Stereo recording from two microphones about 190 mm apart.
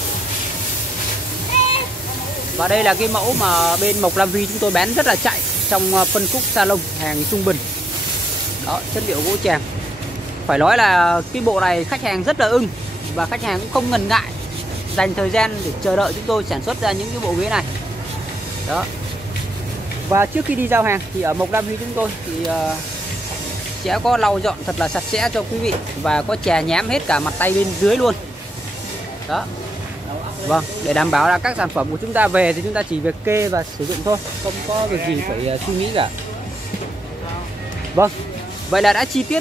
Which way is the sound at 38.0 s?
15° right (ahead or behind).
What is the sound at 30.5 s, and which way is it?
Speech, 5° left (ahead or behind).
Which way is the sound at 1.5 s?
35° left (ahead or behind).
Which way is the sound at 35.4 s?
30° right (ahead or behind).